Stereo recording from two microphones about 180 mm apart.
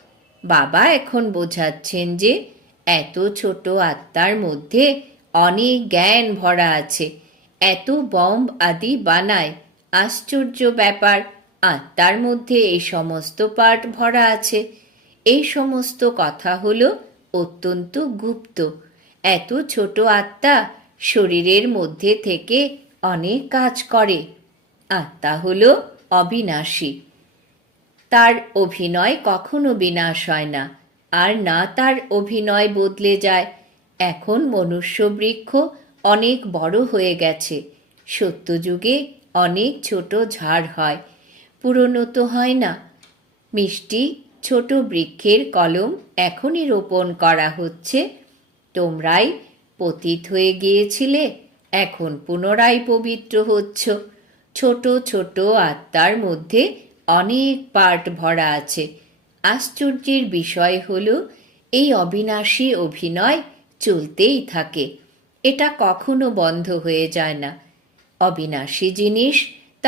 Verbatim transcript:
বাবা এখন বোঝাচ্ছেন যে এত ছোট আত্মার মধ্যে অনেক জ্ঞান ভরা আছে, এত বম্ব আদি বানায়। আশ্চর্য ব্যাপার, আত্মার মধ্যে এই সমস্ত পার্ট ভরা আছে। এই সমস্ত কথা হলো অত্যন্ত গুপ্ত। এত ছোট আত্মা শরীরের মধ্যে থেকে অনেক কাজ করে। আত্মা হলো অবিনাশী, তার অভিনয় কখনো বিনাশ হয় না, আর না তার অভিনয় বদলে যায়। এখন মনুষ্য বৃক্ষ অনেক বড় হয়ে গেছে। সত্যযুগে অনেক ছোট ঝাড় হয়, পুরনো তো হয় না। মিষ্টি ছোট বৃক্ষের কলম এখনই রোপণ করা হচ্ছে। তোমরাই পতিত হয়ে গিয়েছিলে, এখন পুনরায় পবিত্র হচ্ছ। ছোট ছোট আত্মার মধ্যে অনেক পার্ট ভরা আছে। আশ্চর্যের বিষয় হলো এই অবিনাশী অভিনয় চলতেই থাকে, এটা কখনো বন্ধ হয়ে যায় না। অবিনাশী জিনিস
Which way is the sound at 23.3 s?
50° right (ahead or behind).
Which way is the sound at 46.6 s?
45° right (ahead or behind).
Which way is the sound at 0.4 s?
50° right (ahead or behind).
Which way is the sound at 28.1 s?
45° right (ahead or behind).